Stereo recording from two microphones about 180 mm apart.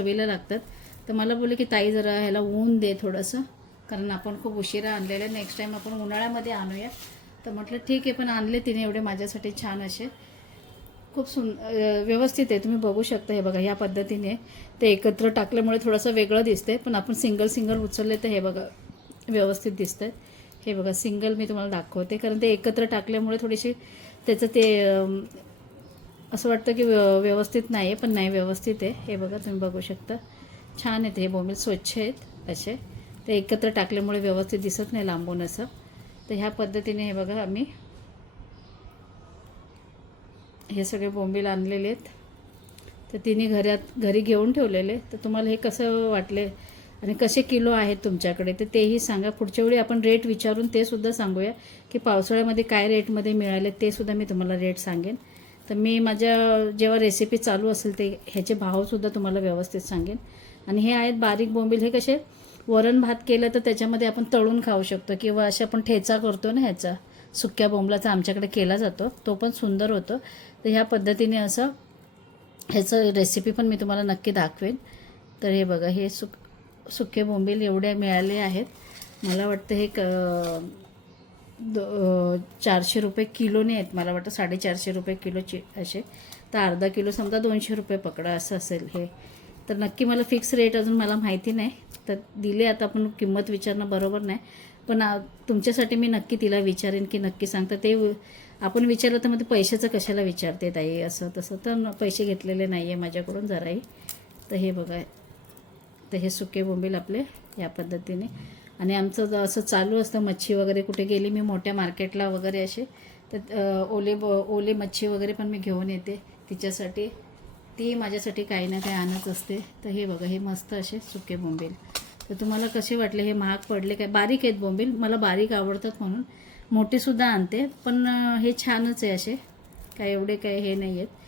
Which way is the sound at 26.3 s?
35° left (ahead or behind).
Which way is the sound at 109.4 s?
40° left (ahead or behind).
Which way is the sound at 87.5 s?
45° left (ahead or behind).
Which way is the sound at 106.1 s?
45° left (ahead or behind).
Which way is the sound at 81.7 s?
35° left (ahead or behind).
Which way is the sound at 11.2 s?
45° left (ahead or behind).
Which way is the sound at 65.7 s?
45° left (ahead or behind).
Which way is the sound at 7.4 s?
50° left (ahead or behind).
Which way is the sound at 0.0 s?
45° left (ahead or behind).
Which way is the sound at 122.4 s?
40° left (ahead or behind).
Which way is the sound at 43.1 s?
40° left (ahead or behind).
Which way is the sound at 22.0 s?
35° left (ahead or behind).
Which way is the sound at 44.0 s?
35° left (ahead or behind).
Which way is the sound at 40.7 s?
40° left (ahead or behind).